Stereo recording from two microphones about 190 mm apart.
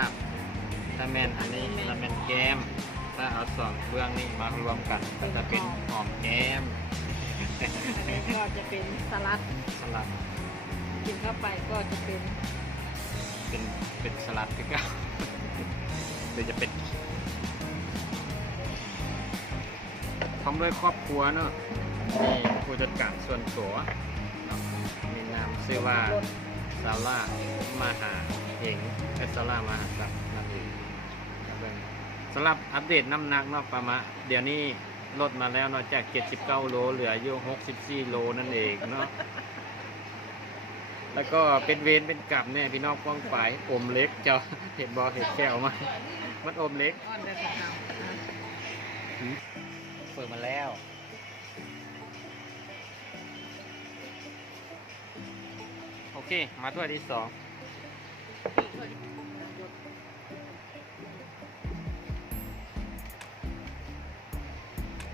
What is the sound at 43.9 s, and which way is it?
Speech, 20° right (ahead or behind).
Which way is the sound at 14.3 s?
5° right (ahead or behind).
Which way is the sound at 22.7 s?
20° right (ahead or behind).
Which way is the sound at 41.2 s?
20° right (ahead or behind).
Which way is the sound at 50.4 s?
10° right (ahead or behind).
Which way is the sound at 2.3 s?
10° right (ahead or behind).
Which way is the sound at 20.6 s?
15° right (ahead or behind).